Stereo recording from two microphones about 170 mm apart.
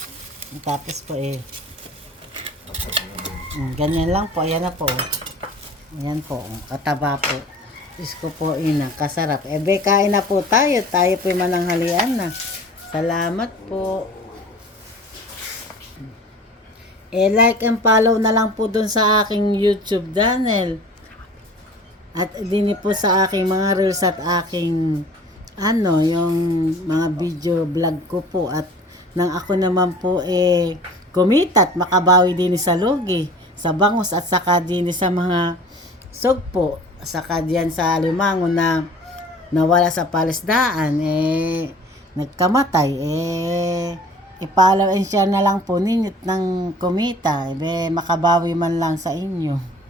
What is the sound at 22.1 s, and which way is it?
Speech, 25° right (ahead or behind).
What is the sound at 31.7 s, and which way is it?
Speech, 25° right (ahead or behind).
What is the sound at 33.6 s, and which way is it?
A woman's voice, 25° right (ahead or behind).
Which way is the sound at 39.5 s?
5° left (ahead or behind).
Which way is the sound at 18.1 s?
20° right (ahead or behind).